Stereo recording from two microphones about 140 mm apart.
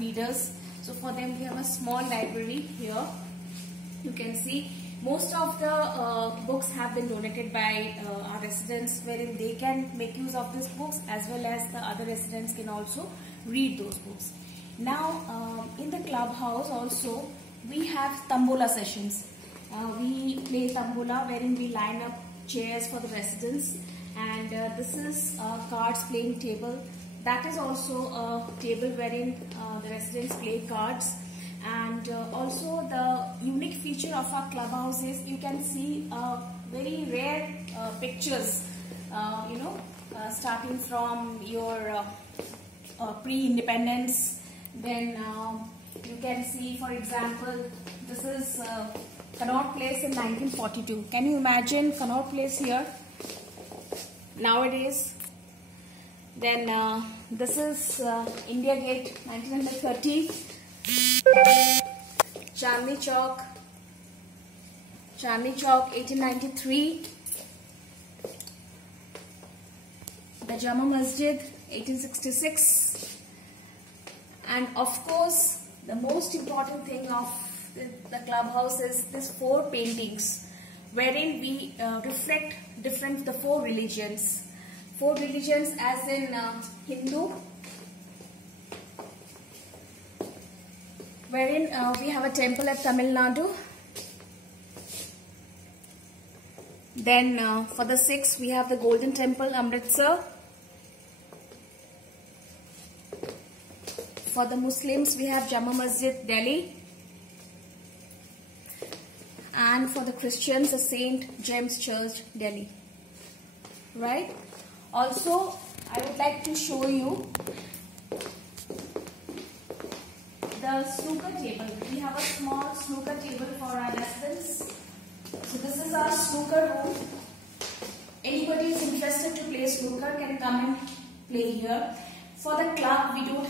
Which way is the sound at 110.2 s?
75° left (ahead or behind).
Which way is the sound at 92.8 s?
90° left.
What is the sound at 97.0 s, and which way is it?
A woman's voice, 60° left (ahead or behind).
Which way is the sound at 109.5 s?
75° left (ahead or behind).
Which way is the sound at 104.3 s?
80° left.